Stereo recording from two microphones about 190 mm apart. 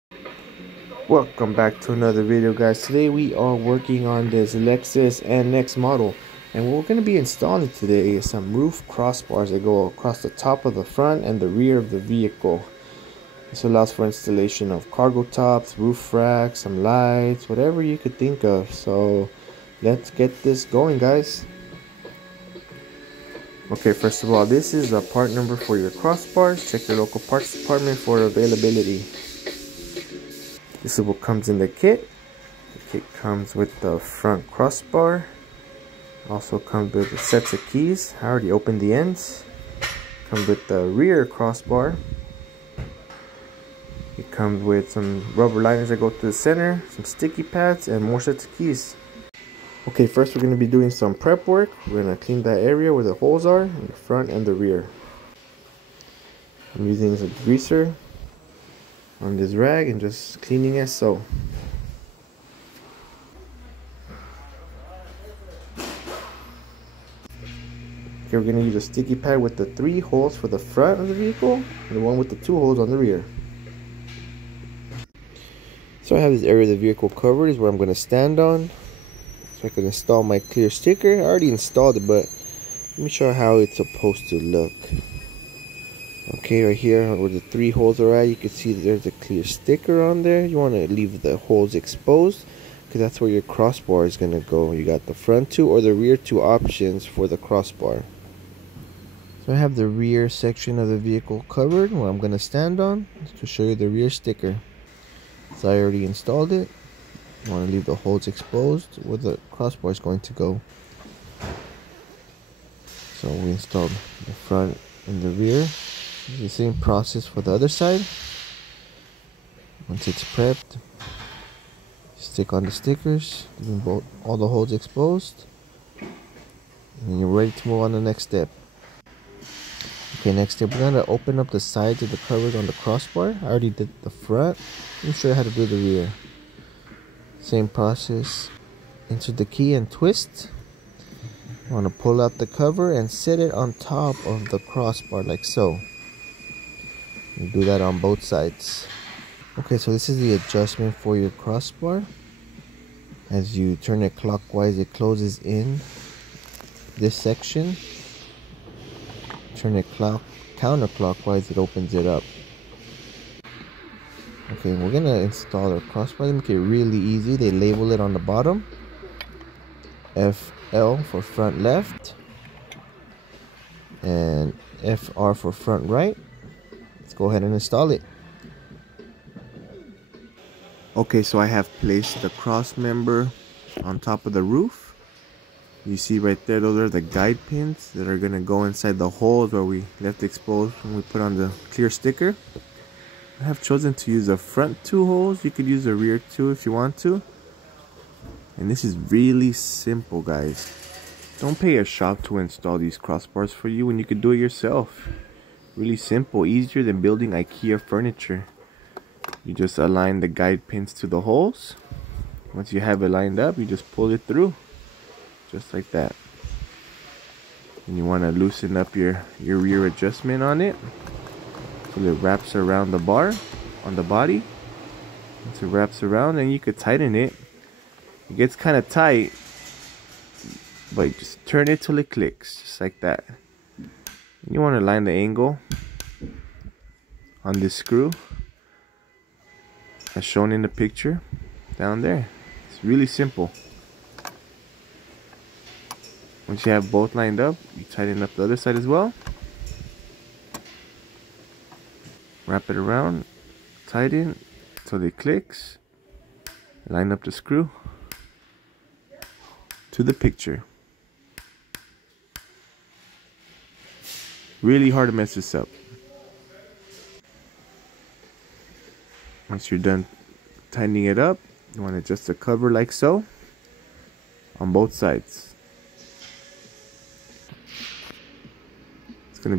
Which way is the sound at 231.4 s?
20° right (ahead or behind).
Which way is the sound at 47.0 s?
15° right (ahead or behind).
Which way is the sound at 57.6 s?
30° right (ahead or behind).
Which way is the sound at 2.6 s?
25° right (ahead or behind).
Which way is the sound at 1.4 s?
5° right (ahead or behind).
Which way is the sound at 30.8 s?
30° right (ahead or behind).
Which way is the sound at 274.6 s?
25° right (ahead or behind).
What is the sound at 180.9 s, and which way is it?
Speech, 40° right (ahead or behind).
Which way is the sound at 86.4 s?
45° right (ahead or behind).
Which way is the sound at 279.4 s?
25° right (ahead or behind).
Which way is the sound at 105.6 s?
35° right (ahead or behind).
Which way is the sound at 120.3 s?
25° right (ahead or behind).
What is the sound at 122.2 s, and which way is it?
Speech, 30° right (ahead or behind).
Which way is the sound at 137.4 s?
25° right (ahead or behind).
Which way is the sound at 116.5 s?
25° right (ahead or behind).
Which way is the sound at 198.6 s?
30° right (ahead or behind).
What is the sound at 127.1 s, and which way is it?
Speech, 25° right (ahead or behind).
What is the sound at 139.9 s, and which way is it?
Speech, 25° right (ahead or behind).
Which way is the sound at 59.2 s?
40° right (ahead or behind).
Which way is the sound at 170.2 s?
30° right (ahead or behind).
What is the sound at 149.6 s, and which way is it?
Speech, 35° right (ahead or behind).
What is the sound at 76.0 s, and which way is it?
Speech, 40° right (ahead or behind).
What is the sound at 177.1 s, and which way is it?
Speech, 30° right (ahead or behind).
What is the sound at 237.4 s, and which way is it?
Speech, 20° right (ahead or behind).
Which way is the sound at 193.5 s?
30° right (ahead or behind).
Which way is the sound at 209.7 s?
25° right (ahead or behind).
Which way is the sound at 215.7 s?
25° right (ahead or behind).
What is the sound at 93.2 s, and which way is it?
Speech, 40° right (ahead or behind).